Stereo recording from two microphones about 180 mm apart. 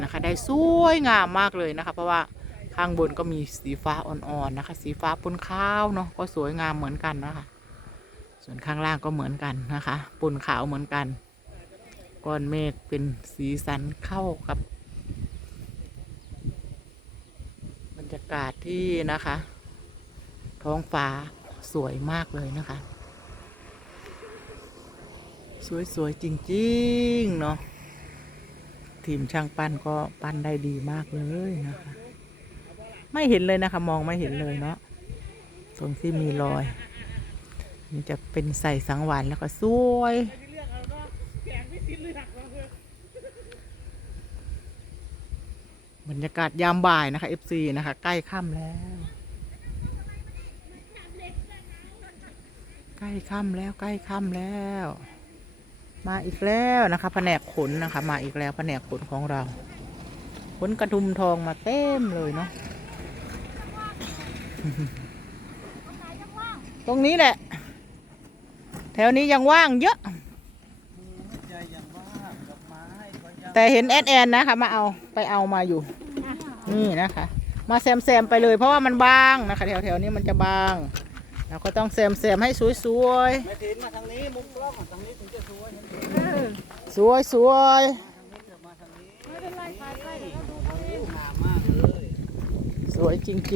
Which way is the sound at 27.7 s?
50° right (ahead or behind).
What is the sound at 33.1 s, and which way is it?
A man's voice, 10° left (ahead or behind).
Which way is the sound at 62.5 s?
50° right (ahead or behind).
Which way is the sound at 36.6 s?
70° right (ahead or behind).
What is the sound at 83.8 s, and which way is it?
Speech, 45° left (ahead or behind).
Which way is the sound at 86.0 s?
50° left (ahead or behind).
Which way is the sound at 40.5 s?
80° right.